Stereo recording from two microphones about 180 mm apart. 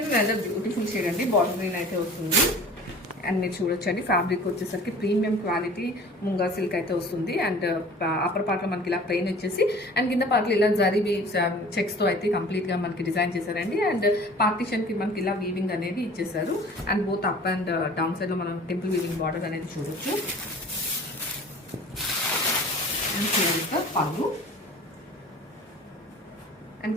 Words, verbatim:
చాలా beautiful shade అండి, bottle green అయితే వస్తుంది. అండ్ మీరు చూడొచ్చండి, ఫ్యాబ్రిక్ వచ్చేసరికి ప్రీమియం క్వాలిటీ ముంగా సిల్క్ అయితే వస్తుంది. అండ్ అప్పర్ పార్ట్లో మనకి ఇలా ప్లెయిన్ వచ్చేసి అండ్ కింద పార్ట్లో ఇలా జరీ చెక్స్తో అయితే కంప్లీట్గా మనకి డిజైన్ చేశారండి. అండ్ పార్టీషన్కి మనకి ఇలా వీవింగ్ అనేది ఇచ్చేసారు. And both up and down సైడ్లో మనం టెంపుల్ వీవింగ్ బార్డర్ అనేది చూడొచ్చు. అండ్ పళ్ళు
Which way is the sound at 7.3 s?
65° left (ahead or behind).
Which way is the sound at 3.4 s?
60° left (ahead or behind).